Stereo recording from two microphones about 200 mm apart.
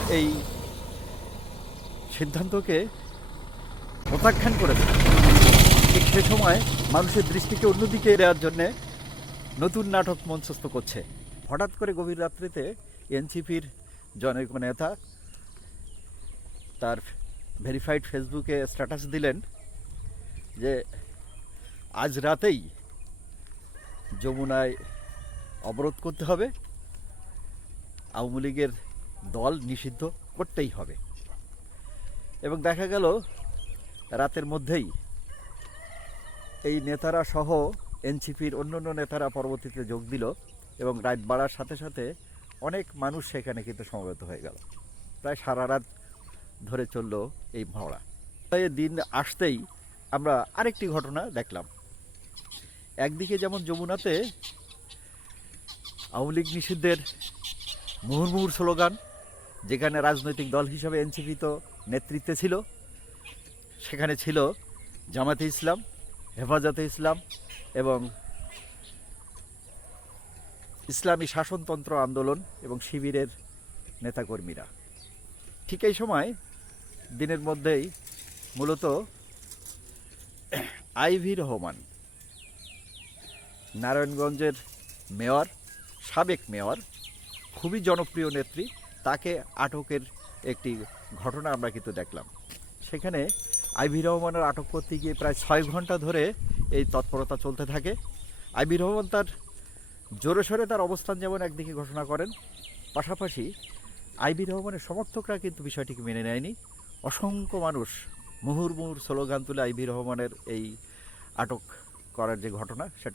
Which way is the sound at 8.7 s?
20° right (ahead or behind).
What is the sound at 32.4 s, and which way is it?
Speech, 10° left (ahead or behind).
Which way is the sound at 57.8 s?
35° right (ahead or behind).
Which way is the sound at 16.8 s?
10° left (ahead or behind).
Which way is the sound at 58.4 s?
5° left (ahead or behind).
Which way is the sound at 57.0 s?
35° right (ahead or behind).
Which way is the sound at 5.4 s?
30° right (ahead or behind).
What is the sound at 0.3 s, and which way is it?
Vehicle, 25° left (ahead or behind).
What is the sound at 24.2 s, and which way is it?
Speech, 5° left (ahead or behind).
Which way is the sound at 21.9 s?
5° left (ahead or behind).